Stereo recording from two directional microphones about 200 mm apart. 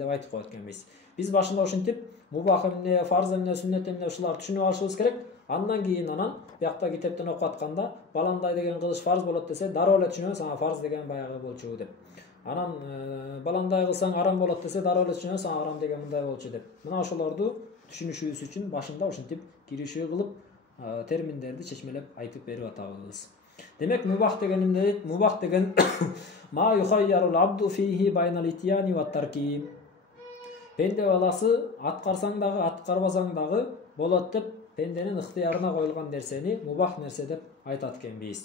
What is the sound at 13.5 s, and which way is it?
Speech, 55° left (ahead or behind).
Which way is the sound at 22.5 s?
60° left (ahead or behind).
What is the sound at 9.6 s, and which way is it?
Speech, 60° left (ahead or behind).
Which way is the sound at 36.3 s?
45° left (ahead or behind).